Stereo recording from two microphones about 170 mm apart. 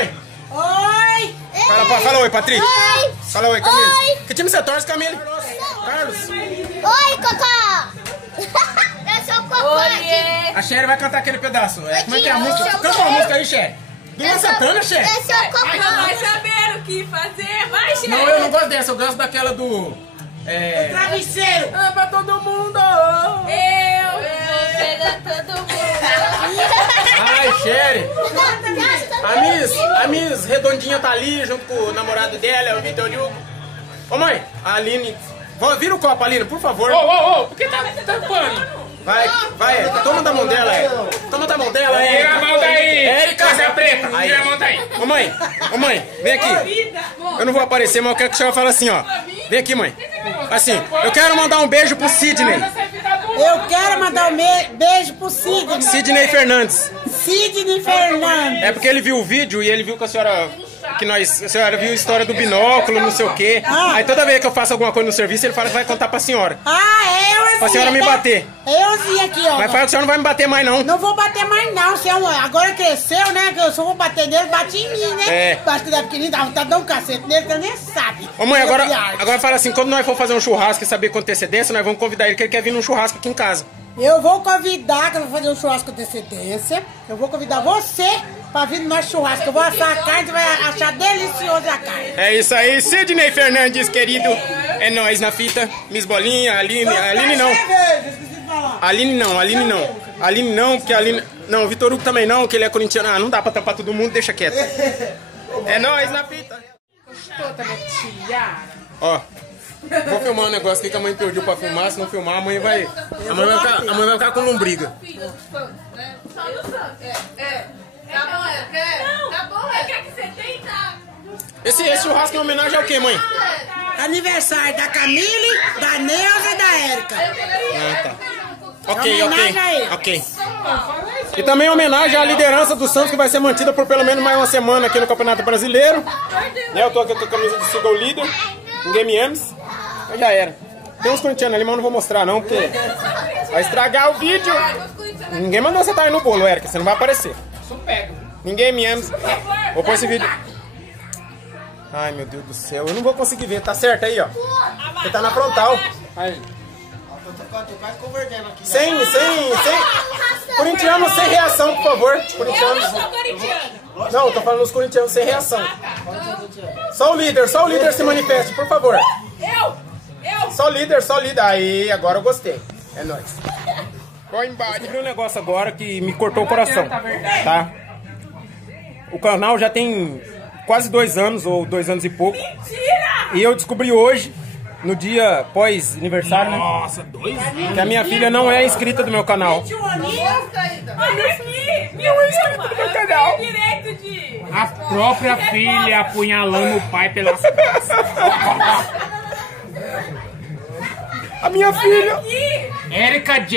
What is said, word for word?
Oi! Fala, fala oi, Patrick. Oi! Fala oi, Camille. Oi! Que time você torce, Camille? Carlos. Oi, Cocó! Eu sou o Cocó. Oi! A Cher vai cantar aquele pedaço. É, como é que é a música? Canta uma música aí, Cher. Do Luan Santana, Cher. Eu sou o Cocó. Não vai saber o que fazer. Vai, Cher. Não, eu não gosto dessa. Eu gosto daquela do... É... O travesseiro. É pra todo mundo. Eu vou pegar todo mundo. Ai, Cher. A Miss, a Miss Redondinha tá ali junto com o namorado dela, o Vitor Hugo. Ô mãe, a Aline. Vira o copo, Aline, por favor. Ô, ô, ô, por que tá tampando? Vai, vai, Érica, toma da mão dela, Érica. Toma da mão dela, Érica. Tira a mão daí. Érica. Casa preta, tira a mão daí. Ô mãe, ô mãe, vem aqui. Eu não vou aparecer, mas eu quero que a senhora fale assim, ó. Vem aqui, mãe. Assim, eu quero mandar um beijo pro Sidney. Eu quero mandar um beijo pro Sidney. Sidney Fernandes. Sidney Fernandes. É porque ele viu o vídeo e ele viu que a senhora... Que nós, a senhora viu a história do binóculo, não sei o quê. Ah. Aí toda vez que eu faço alguma coisa no serviço, ele fala que vai contar pra senhora. Ah, eu assim. Pra senhora me bater. Euzinha aqui, ó. Mas fala que a senhora não vai me bater mais, não. Não vou bater mais, não. Se eu, agora cresceu, né? Que eu só vou bater nele, bate em mim, né? É. Acho que ele é pequenininho, dá vontade de dar um cacete nele, que ele nem sabe. Ô mãe, agora, agora fala assim, quando nós for fazer um churrasco e saber com antecedência, nós vamos convidar ele, que ele quer vir num churrasco aqui em casa. Eu vou convidar, que eu vou fazer um churrasco com antecedência. Eu vou convidar você pra vir no nosso churrasco. Eu vou assar a carne e vai achar deliciosa a carne. É isso aí, Sidney Fernandes, querido. É nóis na fita. Miss Bolinha, Aline. Aline não. Aline não, Aline não. Aline não, porque a Aline. Não, o Vitor Hugo também não, que ele é corintiano. Ah, não dá pra tampar todo mundo, deixa quieto. É nóis na fita. Gostou da minha tiara? Ó. Vou filmar um negócio aqui que a mãe pediu pra filmar. Se não filmar, a mãe vai. A mãe vai ficar, a mãe vai ficar com lombriga. Só do Santos. É, é. Tá bom, é. Tá bom, é. Quer que você tem, tá? Esse, esse churrasco em homenagem ao quê, mãe? Aniversário da Camille, da Neuza e da Érica. Ah, tá. Ok, ok. Ok. E também em homenagem à liderança do Santos, que vai ser mantida por pelo menos mais uma semana aqui no Campeonato Brasileiro. Né, eu tô aqui com a camisa de Siga o Líder. Ninguém me ama. Então já era. Tem uns corintianos ali, mas eu não vou mostrar não, porque vai estragar o vídeo. Ninguém mandou você estar aí no bolo, Érica. Você não vai aparecer. Ninguém me ama. Vou pôr esse vídeo. Ai, meu Deus do céu. Eu não vou conseguir ver. Tá certo aí, ó. Você tá na frontal. Aí. Tô quase convertendo aqui. Sem, sem, sem... Corintianos sem reação, por favor. Corintianos. Eu não sou corintiano. Não, eu tô falando os corintianos sem reação. Só o líder, só o líder se manifeste, por favor. Eu! Eu! Só o líder, só o líder. Aí, agora eu gostei. É nóis. Vou embora. Descobri um negócio agora que me cortou o coração. Tá? O canal já tem quase dois anos, ou dois anos e pouco. Mentira! E eu descobri hoje, no dia pós-aniversário, né? Nossa, dois anos. Que a minha filha não é inscrita do meu canal. Olha aqui! Não é inscrita do meu canal. Direito de... A própria filha apunhalando o pai pelas costas. A minha filha... Érica J.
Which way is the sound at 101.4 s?
45° left (ahead or behind).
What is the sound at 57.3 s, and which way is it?
A man's voice, centre (ahead or behind).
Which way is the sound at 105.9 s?
15° left (ahead or behind).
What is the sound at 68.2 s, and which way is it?
Speech, 15° right (ahead or behind).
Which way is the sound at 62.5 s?
10° left (ahead or behind).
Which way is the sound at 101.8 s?
55° left (ahead or behind).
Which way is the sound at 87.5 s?
15° left (ahead or behind).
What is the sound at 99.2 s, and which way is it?
A man's voice, 45° left (ahead or behind).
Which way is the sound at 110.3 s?
60° left (ahead or behind).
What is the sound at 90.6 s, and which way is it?
Music, 5° left (ahead or behind).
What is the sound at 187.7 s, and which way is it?
Speech, 25° left (ahead or behind).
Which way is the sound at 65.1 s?
20° right (ahead or behind).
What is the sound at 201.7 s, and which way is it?
Speech, 20° left (ahead or behind).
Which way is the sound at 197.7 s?
25° left (ahead or behind).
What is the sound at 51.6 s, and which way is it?
A man's voice, 5° right (ahead or behind).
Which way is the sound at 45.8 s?
10° left (ahead or behind).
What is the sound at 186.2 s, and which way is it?
Speech, 15° right (ahead or behind).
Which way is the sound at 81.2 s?
20° right (ahead or behind).